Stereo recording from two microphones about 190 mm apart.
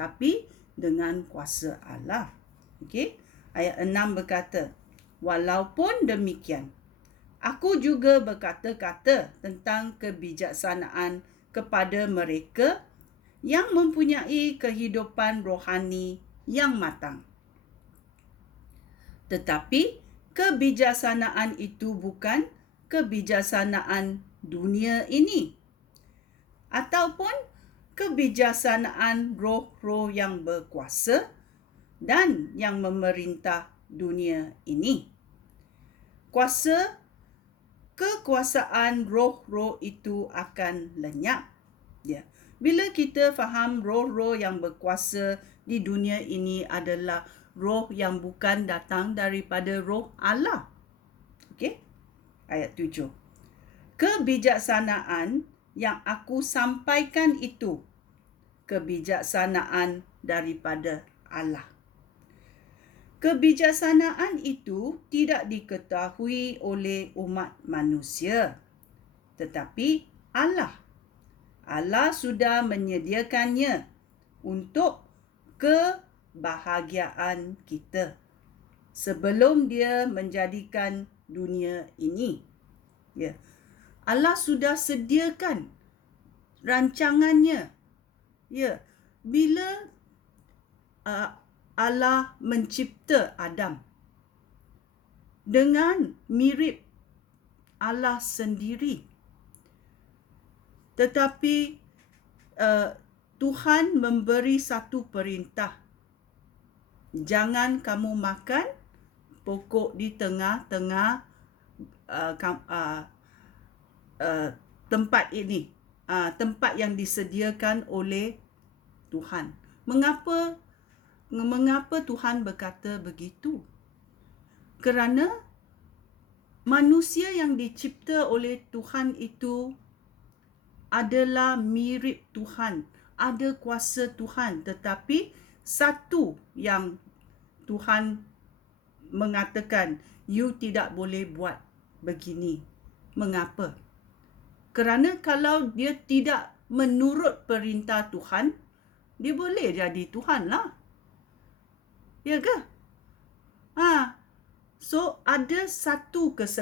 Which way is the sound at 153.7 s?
50° left (ahead or behind).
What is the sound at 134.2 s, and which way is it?
A woman's voice, 45° left (ahead or behind).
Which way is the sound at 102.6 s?
50° left (ahead or behind).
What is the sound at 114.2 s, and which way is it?
A woman's voice, 50° left (ahead or behind).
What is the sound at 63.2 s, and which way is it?
Speech, 50° left (ahead or behind).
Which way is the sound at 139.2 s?
50° left (ahead or behind).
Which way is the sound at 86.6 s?
50° left (ahead or behind).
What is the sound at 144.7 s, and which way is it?
A woman's voice, 50° left (ahead or behind).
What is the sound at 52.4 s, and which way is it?
Speech, 50° left (ahead or behind).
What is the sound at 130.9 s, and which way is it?
A woman's voice, 45° left (ahead or behind).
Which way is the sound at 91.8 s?
50° left (ahead or behind).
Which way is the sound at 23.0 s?
50° left (ahead or behind).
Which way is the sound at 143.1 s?
55° left (ahead or behind).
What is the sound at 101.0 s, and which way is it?
Speech, 50° left (ahead or behind).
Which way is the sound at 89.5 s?
50° left (ahead or behind).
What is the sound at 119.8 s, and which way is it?
A woman's voice, 50° left (ahead or behind).